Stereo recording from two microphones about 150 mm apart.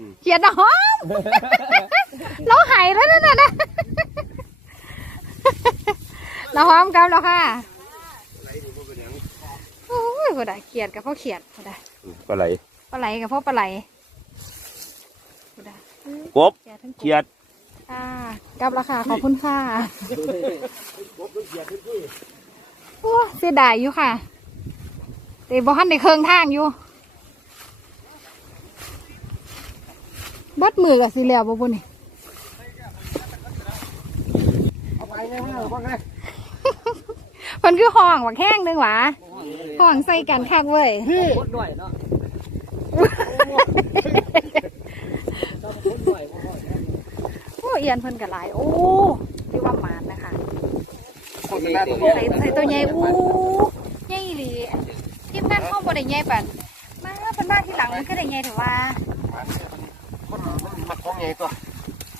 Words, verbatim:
เขียดหอมเราหายแล้วนั่นน่ะเราหอมกับเราค่ะโอ้ยก็ได้เขียดกับพ่อเขียดก็ได้ปลาไหลปลาไหลกับพ่อปลาไหลก็ได้กบเขียดค่ะกับราคาขอบคุณค่ะโอ้เสียดายอยู่ค่ะแต่บ่ทันได้เครื่องทางอยู่บัดมือกับสีเหลวบ่บุนี่เอาไปเลยนะพ่อไงมันคือห้องหวังแห้งนึงหวะห้องใส่กันคักเว้ยคนหน่อยเนาะโอ้เอียนเพิ่นกับหลายโอ้ที่ว่าหมานนะคะใส่ใส่ตัวใหญ่โอ้ใหญ่หลีทีมงานเข้าบ่ได้ใหญ่ปานมาเพิ่นมาที่หลังมันก็ได้ใหญ่แต่ว่ามันมันของใหญ่ตัว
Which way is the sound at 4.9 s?
10° left (ahead or behind).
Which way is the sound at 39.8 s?
60° left (ahead or behind).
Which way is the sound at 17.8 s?
15° left (ahead or behind).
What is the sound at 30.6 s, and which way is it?
Speech, 35° left (ahead or behind).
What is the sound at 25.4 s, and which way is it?
Speech, centre (ahead or behind).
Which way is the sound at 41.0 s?
60° left (ahead or behind).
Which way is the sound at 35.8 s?
Centre (ahead or behind).